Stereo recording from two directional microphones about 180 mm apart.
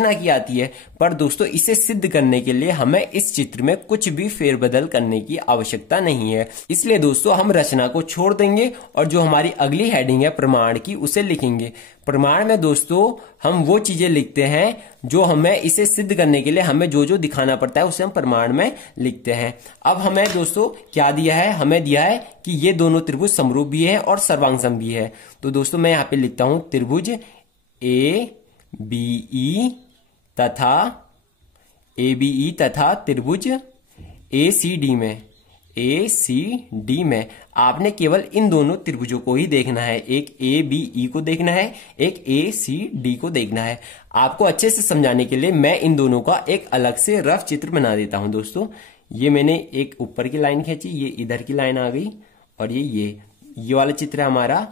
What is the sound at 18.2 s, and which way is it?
Speech, 55° left (ahead or behind).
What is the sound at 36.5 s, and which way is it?
Speech, 50° left (ahead or behind).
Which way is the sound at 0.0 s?
50° left (ahead or behind).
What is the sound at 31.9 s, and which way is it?
Speech, 45° left (ahead or behind).